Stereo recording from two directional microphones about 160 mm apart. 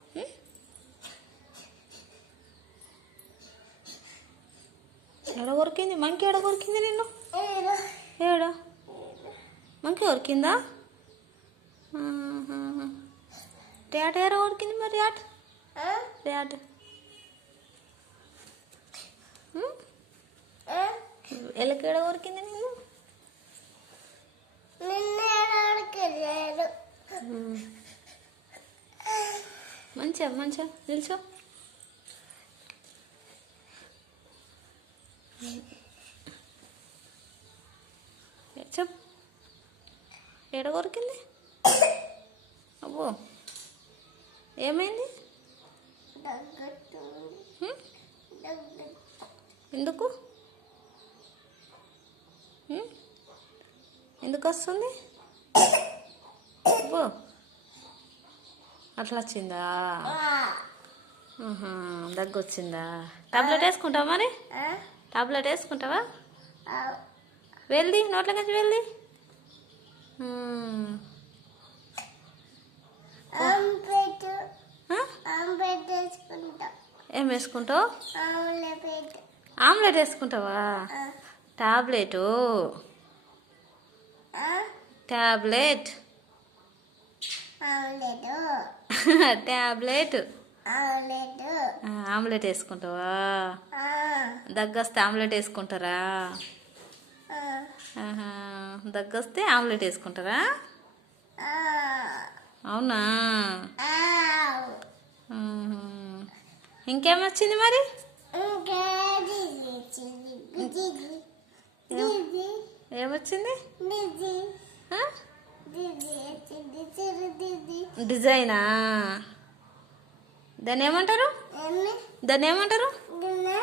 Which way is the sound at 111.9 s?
20° right (ahead or behind).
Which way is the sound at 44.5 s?
15° right (ahead or behind).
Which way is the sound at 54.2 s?
20° right (ahead or behind).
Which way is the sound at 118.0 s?
10° right (ahead or behind).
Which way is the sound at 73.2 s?
20° left (ahead or behind).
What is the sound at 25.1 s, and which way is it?
Child singing, 10° left (ahead or behind).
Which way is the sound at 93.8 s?
20° left (ahead or behind).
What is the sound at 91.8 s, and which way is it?
A woman's voice, centre (ahead or behind).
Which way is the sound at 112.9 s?
10° right (ahead or behind).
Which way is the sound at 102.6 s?
5° left (ahead or behind).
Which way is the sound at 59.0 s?
15° right (ahead or behind).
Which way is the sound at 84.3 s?
20° left (ahead or behind).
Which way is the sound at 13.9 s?
10° right (ahead or behind).